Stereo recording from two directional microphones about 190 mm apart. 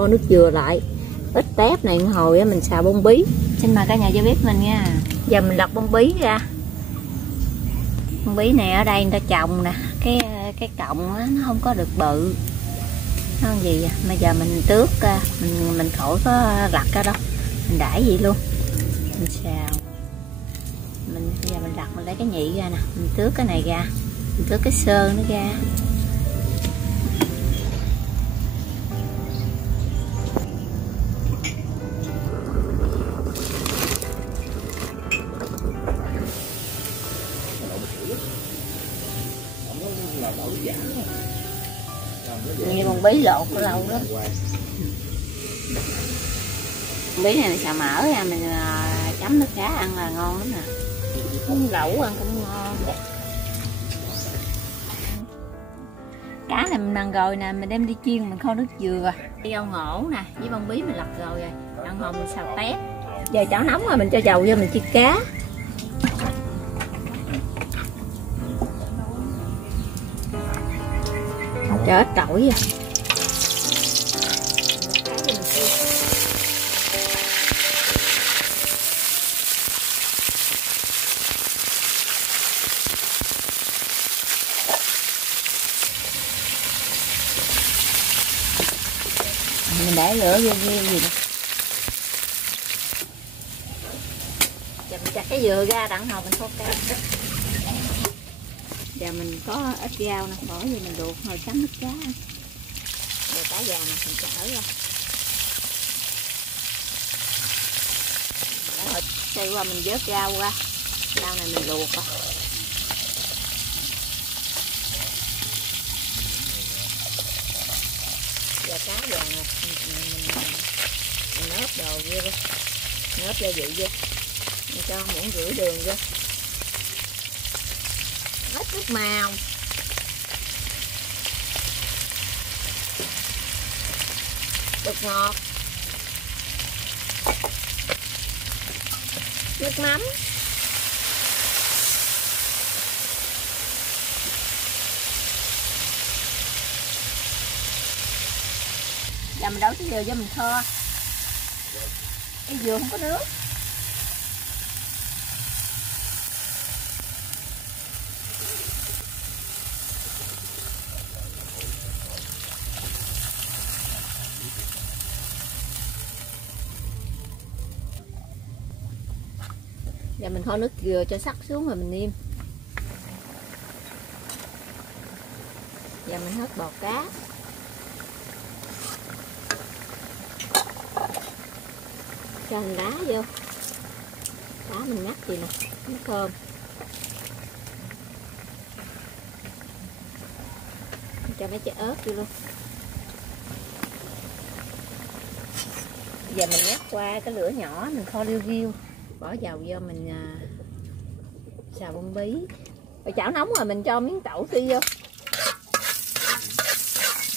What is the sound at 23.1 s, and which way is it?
A woman's voice, 5° right (ahead or behind).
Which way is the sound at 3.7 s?
5° right (ahead or behind).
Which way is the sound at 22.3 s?
5° right (ahead or behind).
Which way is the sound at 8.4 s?
5° right (ahead or behind).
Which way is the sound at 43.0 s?
20° left (ahead or behind).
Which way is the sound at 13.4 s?
5° right (ahead or behind).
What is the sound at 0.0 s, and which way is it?
Speech, 20° left (ahead or behind).